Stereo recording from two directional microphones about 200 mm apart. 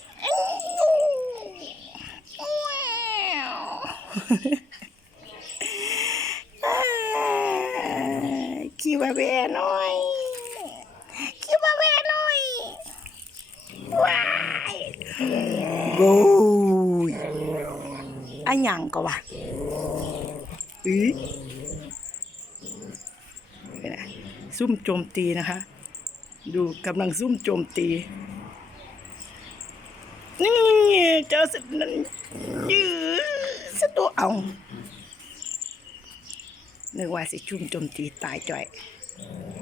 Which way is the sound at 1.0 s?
10° right (ahead or behind).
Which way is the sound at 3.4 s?
10° right (ahead or behind).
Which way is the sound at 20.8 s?
Centre (ahead or behind).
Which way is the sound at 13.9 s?
Centre (ahead or behind).